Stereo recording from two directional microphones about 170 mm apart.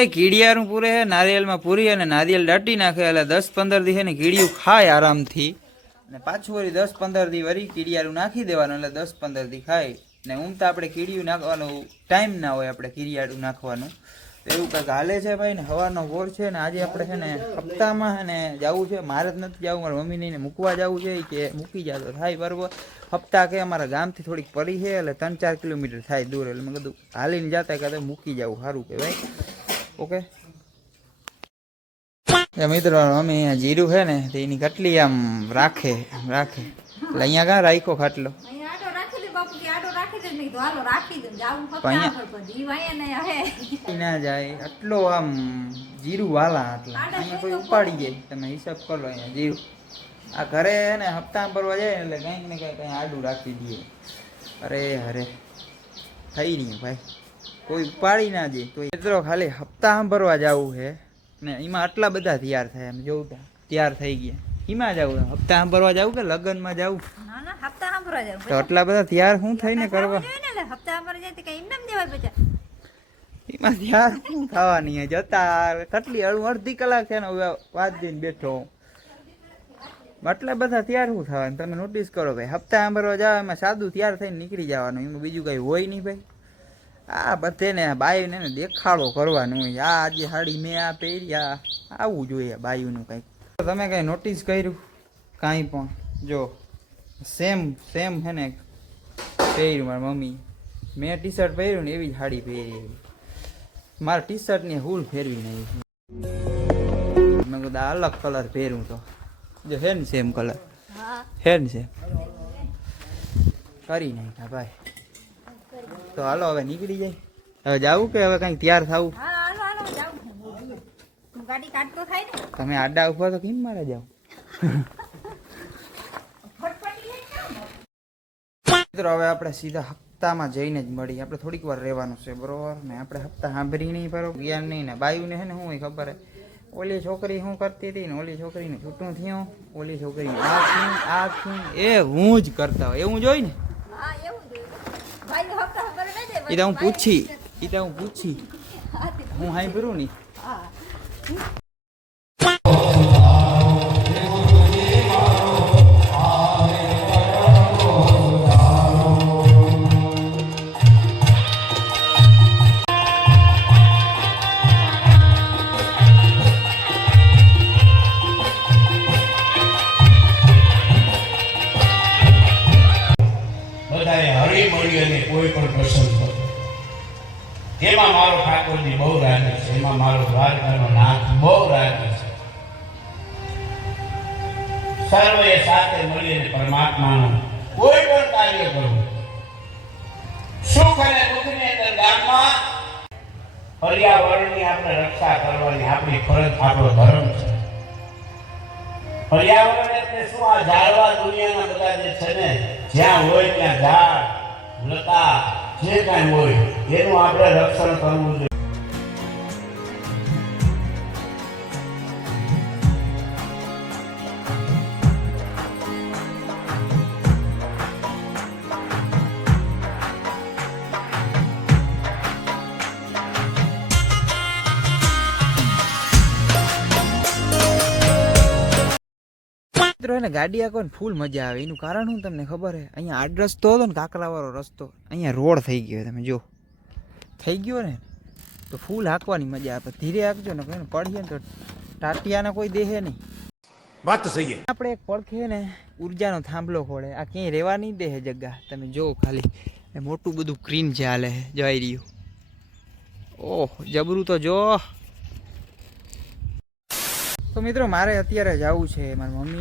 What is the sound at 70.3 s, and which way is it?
Speech, 5° right (ahead or behind).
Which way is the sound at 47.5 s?
10° left (ahead or behind).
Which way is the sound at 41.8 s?
5° right (ahead or behind).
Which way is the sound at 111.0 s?
Centre (ahead or behind).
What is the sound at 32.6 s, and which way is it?
Speech, 20° right (ahead or behind).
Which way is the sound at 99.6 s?
10° right (ahead or behind).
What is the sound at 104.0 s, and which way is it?
Speech, 10° right (ahead or behind).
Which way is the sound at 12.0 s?
10° right (ahead or behind).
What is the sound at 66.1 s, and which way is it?
Speech, 20° right (ahead or behind).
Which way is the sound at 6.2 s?
15° right (ahead or behind).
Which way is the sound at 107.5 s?
10° right (ahead or behind).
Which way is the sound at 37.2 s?
20° right (ahead or behind).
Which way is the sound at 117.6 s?
25° right (ahead or behind).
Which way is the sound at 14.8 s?
10° right (ahead or behind).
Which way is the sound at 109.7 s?
25° right (ahead or behind).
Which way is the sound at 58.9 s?
10° right (ahead or behind).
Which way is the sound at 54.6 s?
15° left (ahead or behind).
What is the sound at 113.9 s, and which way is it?
Speech, 10° right (ahead or behind).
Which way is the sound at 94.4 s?
5° right (ahead or behind).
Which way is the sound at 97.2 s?
5° right (ahead or behind).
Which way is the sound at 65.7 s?
45° right (ahead or behind).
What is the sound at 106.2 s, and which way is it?
Music, centre (ahead or behind).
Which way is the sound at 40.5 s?
15° left (ahead or behind).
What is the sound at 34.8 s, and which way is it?
Speech, 15° right (ahead or behind).